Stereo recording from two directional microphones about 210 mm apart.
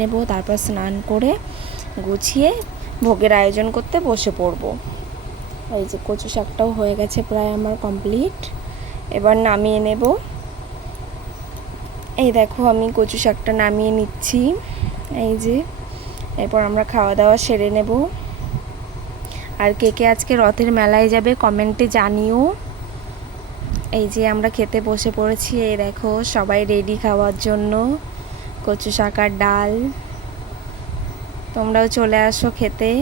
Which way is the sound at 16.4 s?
35° right (ahead or behind).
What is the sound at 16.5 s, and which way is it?
A woman's voice, 35° right (ahead or behind).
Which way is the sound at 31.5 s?
35° right (ahead or behind).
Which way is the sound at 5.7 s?
20° right (ahead or behind).